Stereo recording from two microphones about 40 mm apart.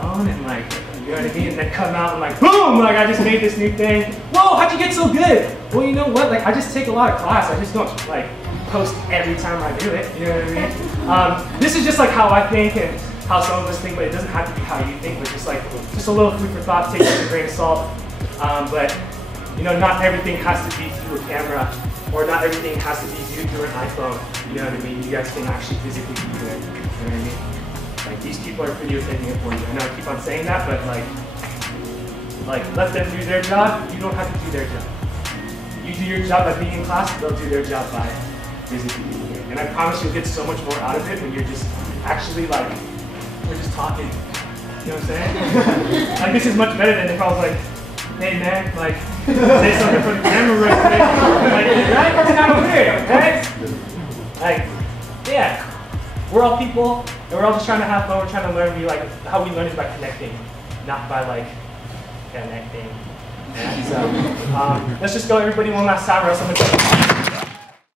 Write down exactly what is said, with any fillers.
on and like, you know what I mean? And then come out and like, boom, like I just made this new thing. Whoa, how'd you get so good? Well, you know what? Like I just take a lot of class. I just don't like post every time I do it. You know what I mean? Um, this is just like how I think and how some of us think, but it doesn't have to be how you think. But just like, just a little food for thought, take it with a grain of salt. Um, but you know, not everything has to be through a camera, or not everything has to be viewed through an iPhone. You know what I mean? You guys can actually physically be there. You know what I mean? Like these people are videotaping it for you. I know I keep on saying that, but like, like let them do their job. You don't have to do their job. You do your job by being in class, they'll do their job by physically being here. And I promise you'll get so much more out of it when you're just actually like, we're just talking. You know what I'm saying? Like this is much better than if I was like, hey man, like, say something for the camera real quick. Like, right? That's kind of weird, right? Like, yeah. We're all people, and we're all just trying to have fun. We're trying to learn. We like how we learn is by connecting, not by like connecting. And so, um, let's just go everybody one last time, or else I'm gonna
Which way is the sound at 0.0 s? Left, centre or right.
Centre.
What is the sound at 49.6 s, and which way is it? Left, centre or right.
Speech, centre.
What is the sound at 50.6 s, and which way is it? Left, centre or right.
A woman's voice, left.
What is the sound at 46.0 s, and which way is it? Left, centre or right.
Speech, centre.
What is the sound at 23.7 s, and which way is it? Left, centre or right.
Speech, centre.